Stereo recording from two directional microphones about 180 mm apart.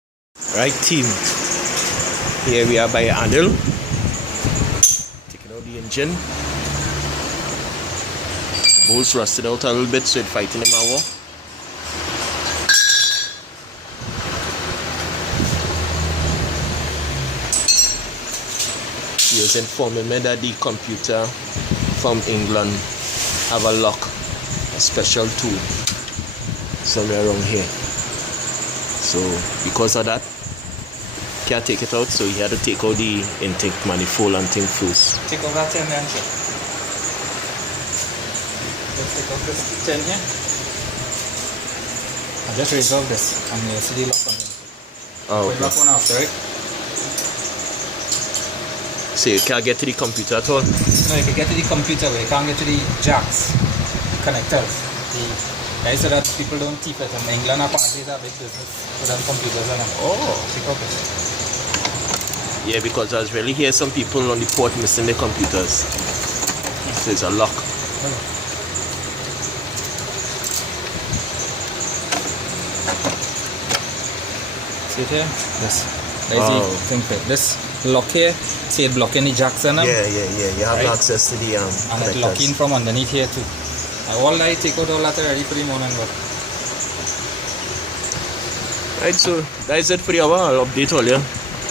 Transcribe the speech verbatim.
Right, team. Here we are by Anil. Taking out the engine. Bolts rusted out a little bit, so it's fighting him out. He was informing me that the computer from England have a lock, a special tool somewhere around here. So because of that, can't take it out, so he had to take out the intake manifold and thing first. Take out that tin then, sir. Let's take out this tin here. I just resolved this and you see the lock on it. Oh, okay. Lock one after, right? So you can't get to the computer at all? No, you can get to the computer, but you can't get to the jacks, connectors. The I said that people don't keep it. In England, apparently, it's a big business for them computers and them. Oh. Check out this. Yeah, because I was really hear some people on the port missing their computers. So it's a lock. Oh. See it here? This. There's oh. the thing for it. This lock here, see it blocking the jacks and them? Yeah, yeah, yeah. You have right? access to the um, and it locking from underneath here too. All night take out all that ready for the morning, but right, so that's it for the hour. I'll update all, yeah.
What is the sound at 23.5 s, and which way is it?
Speech, 20° left (ahead or behind).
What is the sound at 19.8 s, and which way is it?
Speech, 20° left (ahead or behind).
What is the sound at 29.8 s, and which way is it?
Speech, 15° left (ahead or behind).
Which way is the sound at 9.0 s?
5° right (ahead or behind).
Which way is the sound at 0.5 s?
5° right (ahead or behind).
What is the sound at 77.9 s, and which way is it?
Speech, 30° right (ahead or behind).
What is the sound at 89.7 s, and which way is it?
Speech, 10° right (ahead or behind).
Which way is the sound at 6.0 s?
5° left (ahead or behind).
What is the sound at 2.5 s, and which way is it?
Speech, centre (ahead or behind).